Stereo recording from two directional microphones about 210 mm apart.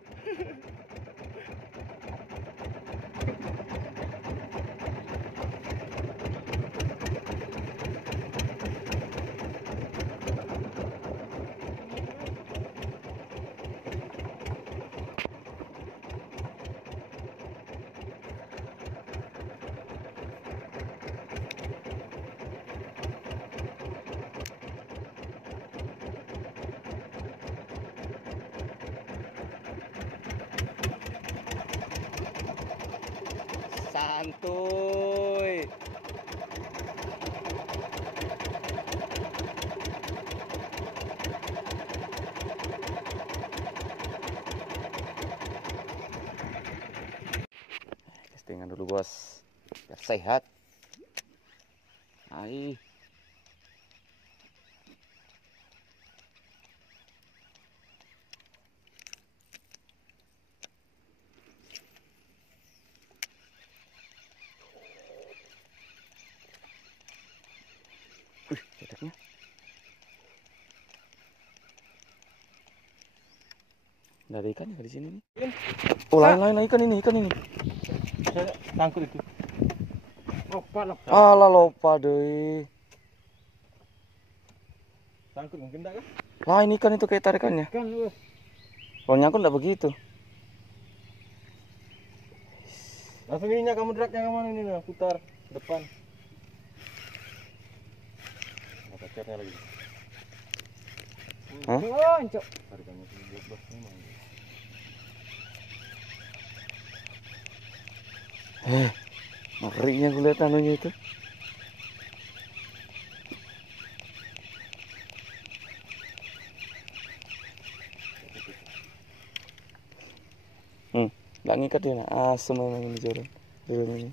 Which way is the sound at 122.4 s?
20° left (ahead or behind).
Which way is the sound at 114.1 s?
25° left (ahead or behind).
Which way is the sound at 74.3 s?
30° left (ahead or behind).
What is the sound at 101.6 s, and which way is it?
Speech, 10° left (ahead or behind).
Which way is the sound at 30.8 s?
30° left (ahead or behind).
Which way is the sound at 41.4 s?
25° left (ahead or behind).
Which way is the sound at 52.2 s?
25° left (ahead or behind).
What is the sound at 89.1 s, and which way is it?
A man's voice, 20° left (ahead or behind).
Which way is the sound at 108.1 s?
20° left (ahead or behind).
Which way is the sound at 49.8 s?
20° left (ahead or behind).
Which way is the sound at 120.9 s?
25° left (ahead or behind).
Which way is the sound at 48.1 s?
20° left (ahead or behind).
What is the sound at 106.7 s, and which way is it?
Zipper, 5° left (ahead or behind).